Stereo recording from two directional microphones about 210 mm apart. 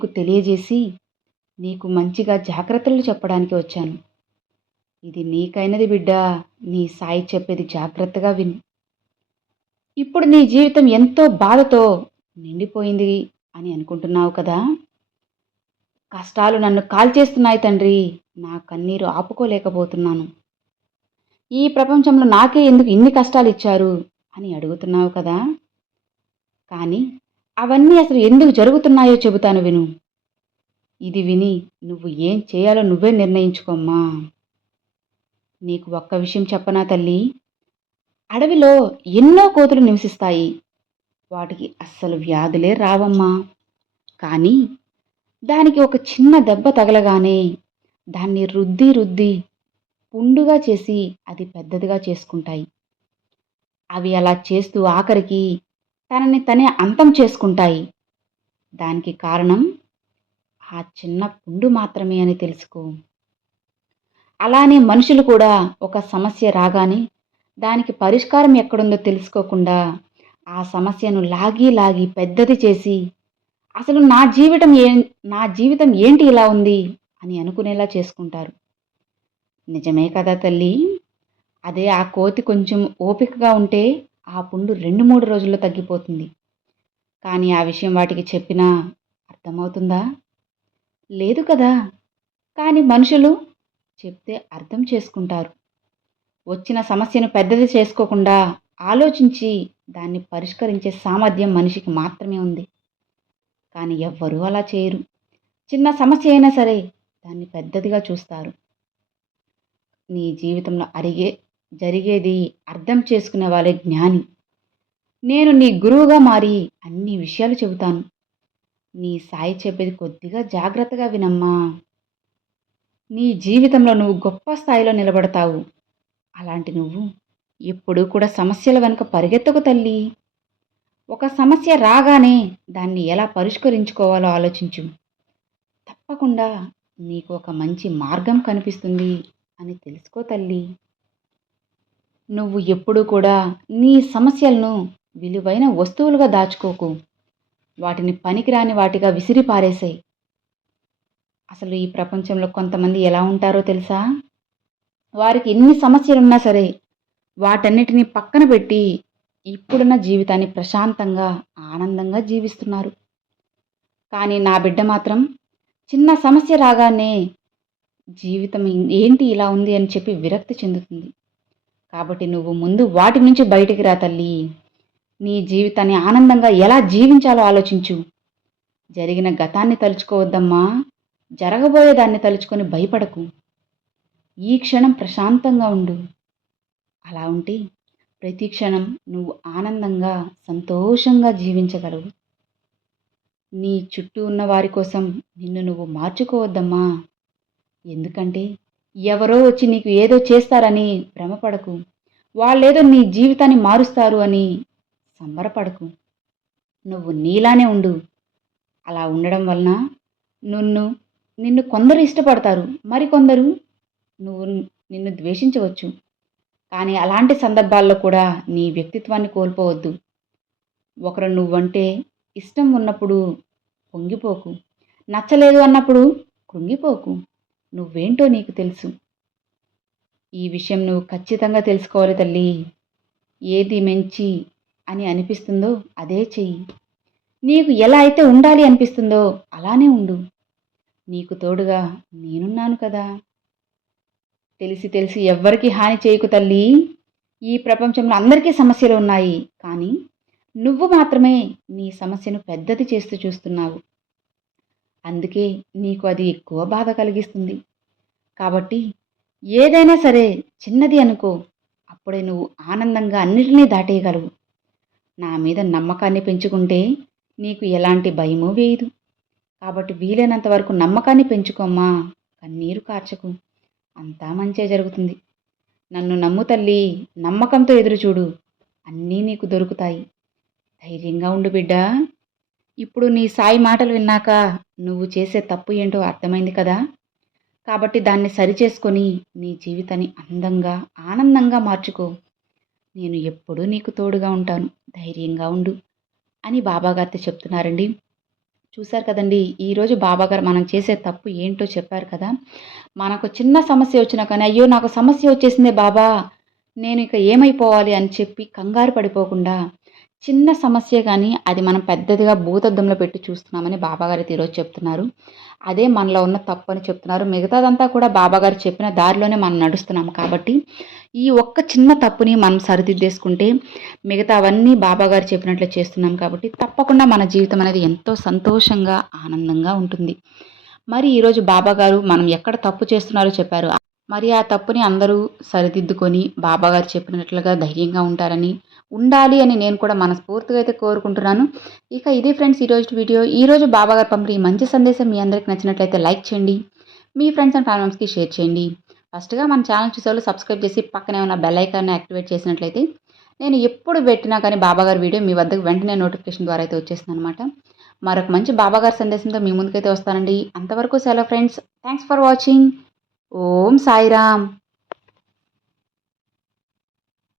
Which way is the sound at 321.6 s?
40° right (ahead or behind).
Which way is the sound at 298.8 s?
30° right (ahead or behind).